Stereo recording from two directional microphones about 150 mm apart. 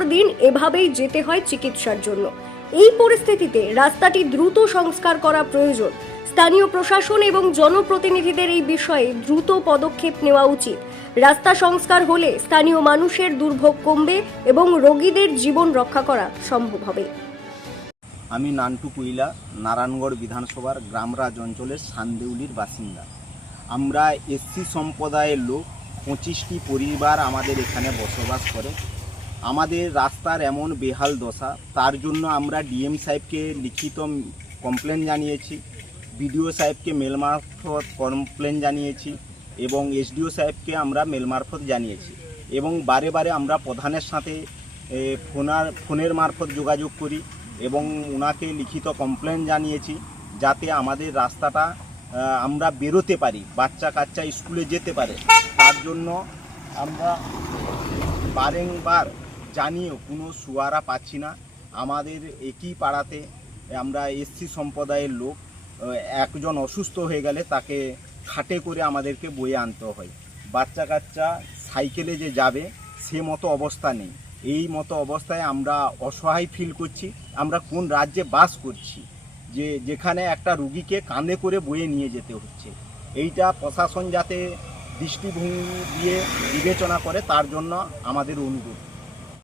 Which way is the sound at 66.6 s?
15° right (ahead or behind).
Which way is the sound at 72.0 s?
10° right (ahead or behind).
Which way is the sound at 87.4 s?
10° right (ahead or behind).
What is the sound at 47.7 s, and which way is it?
Speech, 5° right (ahead or behind).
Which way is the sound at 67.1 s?
40° right (ahead or behind).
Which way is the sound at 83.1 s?
5° right (ahead or behind).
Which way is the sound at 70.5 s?
15° right (ahead or behind).